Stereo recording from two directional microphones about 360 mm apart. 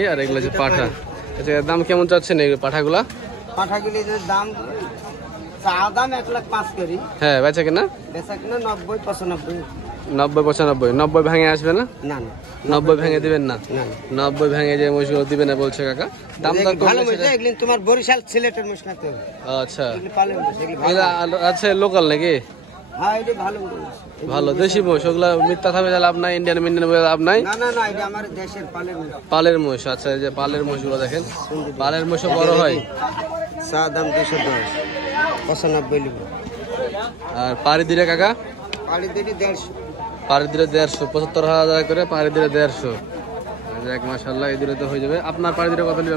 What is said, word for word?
আর এগুলো যে পাঠা, আচ্ছা দাম কেমন চাচ্ছেন এই পাঠাগুলা? পাঠাগুলির দাম চা দাম এক লাখ পাঁচ করি। হ্যাঁ বেচা কিনা? বেচা কিনা নব্বই পঁচানব্বই। নব্বই পঁচানব্বই। নব্বই ভেঙে আসবে না? না না নব্বই ভেঙে দিবেন না? নব্বই ভেঙে যে মহিষগুলো দিবে না বলছে কাকা। দাম দর ভালো মহিষ, এগুলি তোমার বরিশাল সিলেটের মহিষ না তো? আচ্ছা আচ্ছা লোকাল নাকি? হ্যাঁ এটা ভালো ভালো দেশি মহিষ, ওগুলা মিথ্যা থাকবে লাভ নাই, ইন্ডিয়ান ইন্ডিয়ান লাভ নাই। না না না এটা আমার দেশের পালের মহিষ। পালের মহিষ, আচ্ছা এই যে পালের মহিষগুলো দেখেন, পালের মহিষ বড় হয়। চা দাম দুশো দশ, পঁচানব্বই লিখবো। আর পাড়ি দিলে কাকা? পাড়ি দিলে দেড়শো। পাড়ি দিলে দেড়শো, পঁচাত্তর হাজার করে পাড়ি দিলে দেড়শো। মাশাআল্লাহ এই দিলে তো হয়ে যাবে। আপনার পাড়ি দিলে কত?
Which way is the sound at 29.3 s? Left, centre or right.
Centre.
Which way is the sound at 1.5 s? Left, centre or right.
Centre.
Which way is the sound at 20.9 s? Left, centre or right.
Centre.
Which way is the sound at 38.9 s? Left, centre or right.
Left.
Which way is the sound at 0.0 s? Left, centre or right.
Centre.